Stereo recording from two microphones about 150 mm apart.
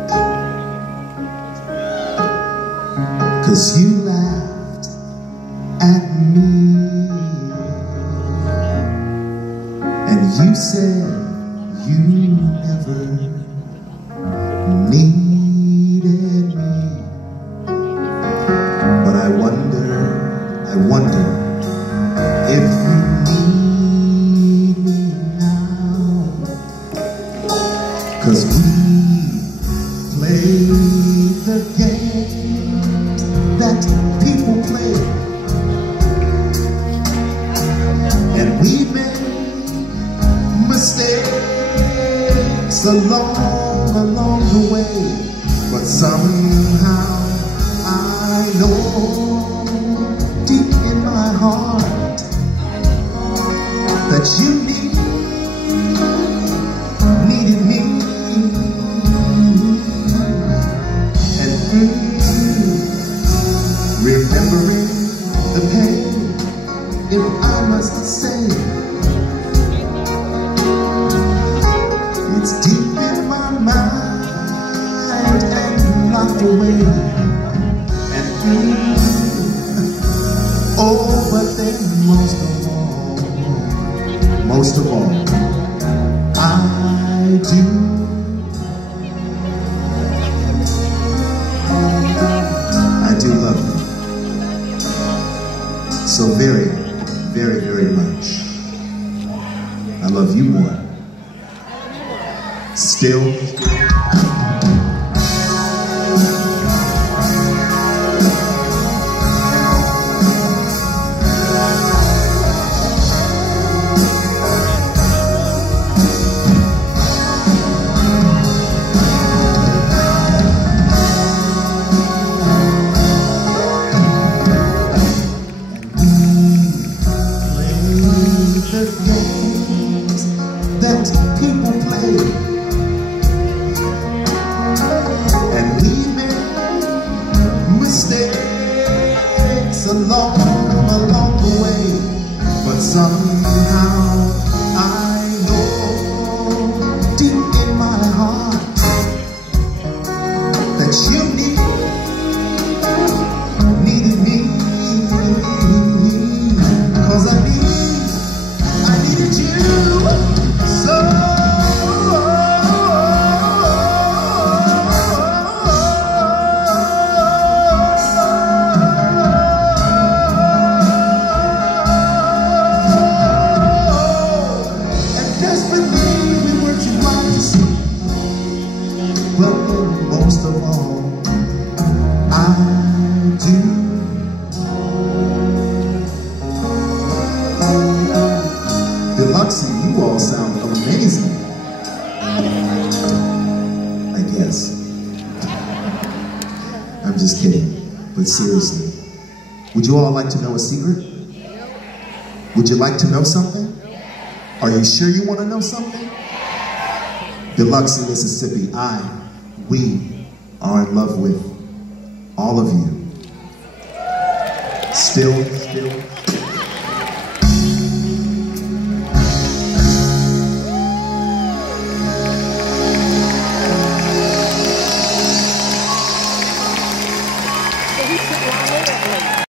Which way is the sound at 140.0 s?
30° right (ahead or behind).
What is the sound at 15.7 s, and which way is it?
Music, 25° right (ahead or behind).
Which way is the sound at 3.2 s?
25° right (ahead or behind).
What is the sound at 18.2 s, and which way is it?
Music, 25° right (ahead or behind).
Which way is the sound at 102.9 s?
25° right (ahead or behind).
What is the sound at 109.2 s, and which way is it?
Music, 25° right (ahead or behind).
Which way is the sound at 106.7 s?
25° right (ahead or behind).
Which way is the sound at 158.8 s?
30° right (ahead or behind).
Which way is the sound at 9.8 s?
30° right (ahead or behind).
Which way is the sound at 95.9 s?
25° right (ahead or behind).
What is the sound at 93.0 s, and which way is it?
Music, 25° right (ahead or behind).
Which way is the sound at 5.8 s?
25° right (ahead or behind).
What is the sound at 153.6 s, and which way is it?
Music, 30° right (ahead or behind).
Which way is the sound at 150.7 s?
30° right (ahead or behind).